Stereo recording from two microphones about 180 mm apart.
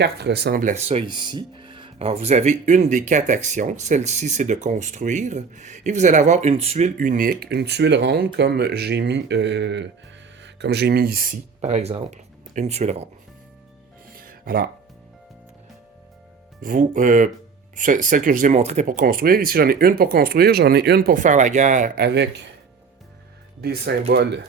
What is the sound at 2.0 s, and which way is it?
Speech, 35° right (ahead or behind).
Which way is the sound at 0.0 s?
65° right (ahead or behind).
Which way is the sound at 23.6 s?
60° right (ahead or behind).